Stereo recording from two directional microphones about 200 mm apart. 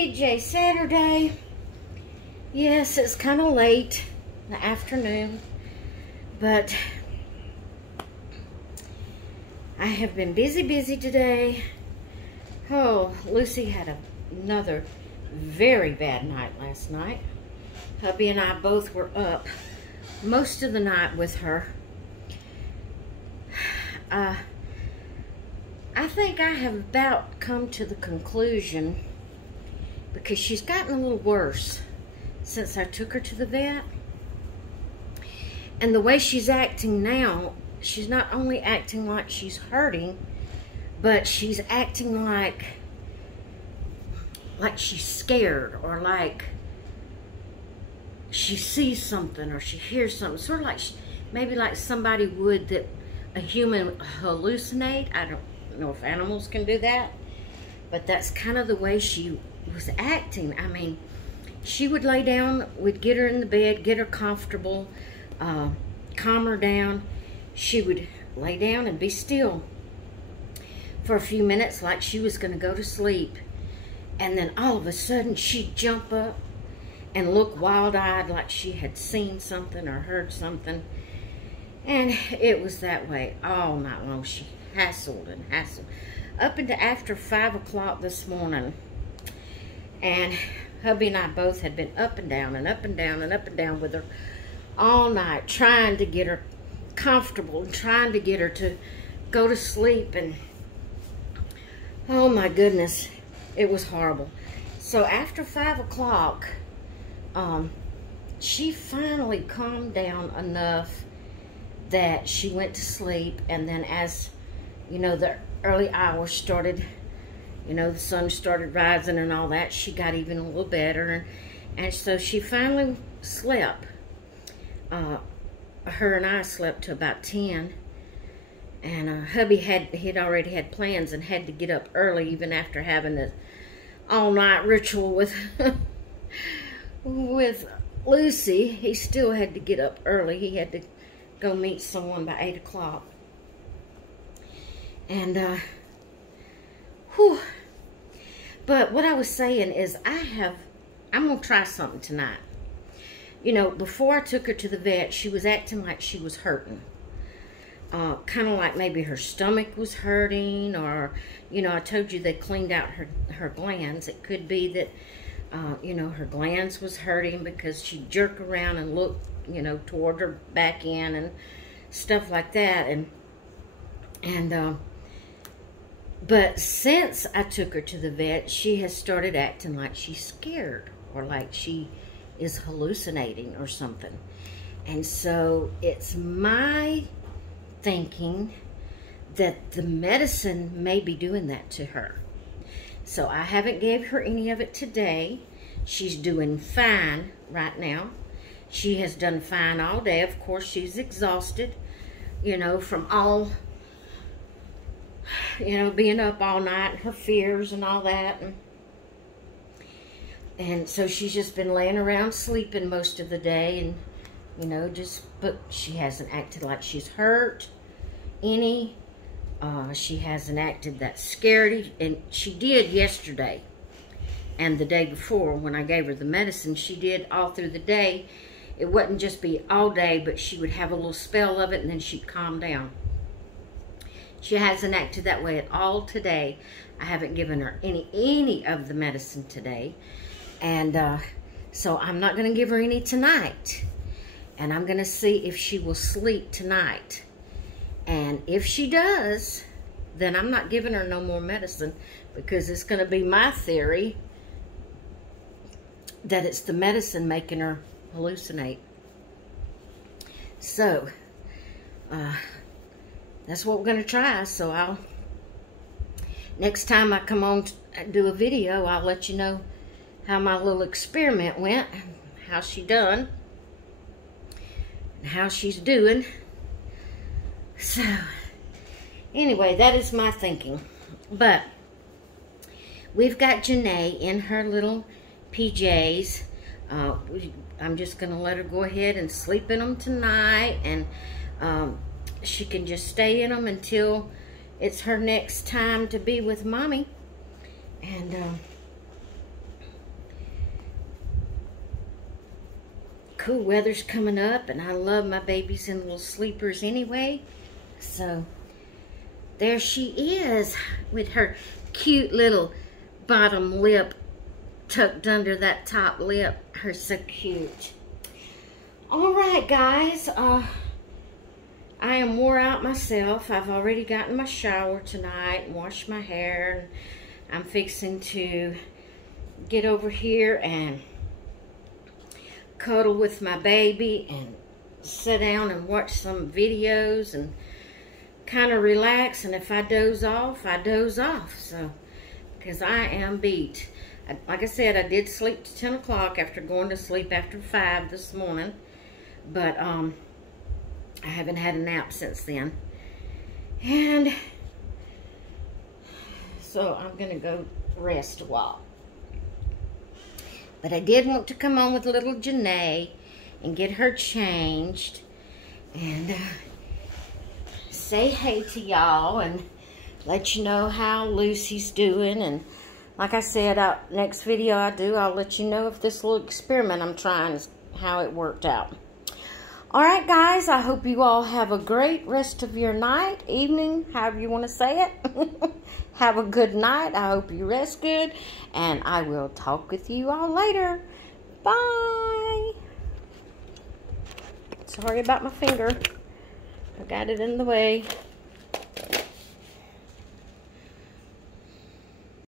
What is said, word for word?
D J Saturday. Yes, it's kind of late in the afternoon, but I have been busy, busy today. Oh, Lucy had a, another very bad night last night. Hubby and I both were up most of the night with her. Uh, I think I have about come to the conclusion, because she's gotten a little worse since I took her to the vet. And the way she's acting now, she's not only acting like she's hurting, but she's acting like, like she's scared, or like she sees something, or she hears something. Sort of like, she, maybe like somebody would that a human hallucinate. I don't know if animals can do that, but that's kind of the way she was acting. I mean, she would lay down, we'd get her in the bed, get her comfortable, uh, calm her down. She would lay down and be still for a few minutes like she was going to go to sleep. And then all of a sudden she'd jump up and look wild-eyed like she had seen something or heard something. And it was that way all night long. She hassled and hassled up into after five o'clock this morning. And hubby and I both had been up and down and up and down and up and down with her all night, trying to get her comfortable and trying to get her to go to sleep. And oh my goodness, it was horrible. So after five o'clock, um, she finally calmed down enough that she went to sleep. And then as, you know, the early hours started, you know, the sun started rising and all that, she got even a little better. And, and so she finally slept. Uh, her and I slept to about ten. And uh, hubby had he'd already had plans and had to get up early, even after having an all-night ritual with, with Lucy. He still had to get up early. He had to go meet someone by eight o'clock. And, uh, whew. But what I was saying is I have, I'm going to try something tonight. You know, before I took her to the vet, she was acting like she was hurting. Uh, kind of like maybe her stomach was hurting, or, you know, I told you they cleaned out her, her glands. It could be that, uh, you know, her glands was hurting because she'd jerk around and look, you know, toward her back end and stuff like that. And, and, uh, but since I took her to the vet, she has started acting like she's scared, or like she is hallucinating or something. And so it's my thinking that the medicine may be doing that to her. So I haven't gave her any of it today. She's doing fine right now. She has done fine all day. Of course, she's exhausted, you know, from all, you know, being up all night, her fears and all that. And And so she's just been laying around sleeping most of the day, and, you know, just, but she hasn't acted like she's hurt any. Uh, she hasn't acted that scaredy, and she did yesterday. And the day before, when I gave her the medicine, she did all through the day. It wouldn't just be all day, but she would have a little spell of it, and then she'd calm down. She hasn't acted that way at all today. I haven't given her any, any of the medicine today. And uh, so I'm not going to give her any tonight. And I'm going to see if she will sleep tonight. And if she does, then I'm not giving her no more medicine, because it's going to be my theory that it's the medicine making her hallucinate. So, uh, that's what we're going to try. So I'll, next time I come on to do a video, I'll let you know how my little experiment went, how she done, and how she's doing. So, anyway, that is my thinking. But we've got Janae in her little P Js. Uh, we, I'm just going to let her go ahead and sleep in them tonight. And um, she can just stay in them until it's her next time to be with Mommy. And uh, cool weather's coming up. And I love my babies in little sleepers anyway. So there she is with her cute little bottom lip tucked under that top lip. Her so cute. All right, guys. Uh, I am wore out myself. I've already gotten my shower tonight and washed my hair. I'm fixing to get over here and cuddle with my baby and sit down and watch some videos and kind of relax. And if I doze off, I doze off. So, because I am beat. Like I said, I did sleep to ten o'clock after going to sleep after five this morning. But um, I haven't had a nap since then. And so I'm going to go rest a while. But I did want to come on with little Janae and get her changed. And uh, say hey to y'all and let you know how Lucy's doing. And like I said, I, next video I do, I'll let you know if this little experiment I'm trying is how it worked out. All right, guys, I hope you all have a great rest of your night, evening, however you want to say it. Have a good night. I hope you rest good, and I will talk with you all later. Bye. Sorry about my finger. I got it in the way.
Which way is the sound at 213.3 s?
50° left (ahead or behind).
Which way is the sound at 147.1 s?
50° left (ahead or behind).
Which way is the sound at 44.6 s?
60° left (ahead or behind).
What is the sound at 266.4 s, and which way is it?
A woman's voice, 50° left (ahead or behind).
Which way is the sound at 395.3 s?
15° left (ahead or behind).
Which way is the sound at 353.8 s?
55° left (ahead or behind).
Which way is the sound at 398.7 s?
55° right (ahead or behind).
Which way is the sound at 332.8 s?
55° left (ahead or behind).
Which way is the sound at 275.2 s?
50° left (ahead or behind).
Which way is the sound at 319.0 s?
55° left (ahead or behind).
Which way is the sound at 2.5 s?
50° left (ahead or behind).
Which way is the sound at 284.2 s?
55° left (ahead or behind).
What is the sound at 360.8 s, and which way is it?
Speech, 45° left (ahead or behind).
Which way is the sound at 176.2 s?
50° left (ahead or behind).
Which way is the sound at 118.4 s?
55° left (ahead or behind).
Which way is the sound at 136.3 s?
50° left (ahead or behind).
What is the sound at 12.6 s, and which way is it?
A woman's voice, 55° left (ahead or behind).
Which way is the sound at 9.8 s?
50° left (ahead or behind).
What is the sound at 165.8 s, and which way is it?
A woman's voice, 55° left (ahead or behind).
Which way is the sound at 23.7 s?
50° left (ahead or behind).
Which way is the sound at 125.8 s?
50° left (ahead or behind).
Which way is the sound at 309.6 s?
50° left (ahead or behind).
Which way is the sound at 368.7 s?
30° left (ahead or behind).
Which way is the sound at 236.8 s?
60° left (ahead or behind).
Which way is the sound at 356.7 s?
50° left (ahead or behind).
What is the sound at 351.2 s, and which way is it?
A woman's voice, 55° left (ahead or behind).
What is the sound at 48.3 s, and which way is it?
A woman's voice, 60° left (ahead or behind).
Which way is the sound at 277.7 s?
55° left (ahead or behind).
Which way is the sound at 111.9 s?
50° left (ahead or behind).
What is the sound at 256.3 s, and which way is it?
A woman's voice, 50° left (ahead or behind).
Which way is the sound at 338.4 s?
60° left (ahead or behind).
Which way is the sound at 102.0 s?
55° left (ahead or behind).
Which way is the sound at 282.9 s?
50° left (ahead or behind).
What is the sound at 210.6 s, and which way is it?
Speech, 55° left (ahead or behind).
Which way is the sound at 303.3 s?
55° left (ahead or behind).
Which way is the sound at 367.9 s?
55° left (ahead or behind).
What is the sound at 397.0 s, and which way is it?
Speech, 5° right (ahead or behind).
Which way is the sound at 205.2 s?
60° left (ahead or behind).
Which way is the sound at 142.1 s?
55° left (ahead or behind).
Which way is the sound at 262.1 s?
50° left (ahead or behind).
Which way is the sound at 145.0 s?
50° left (ahead or behind).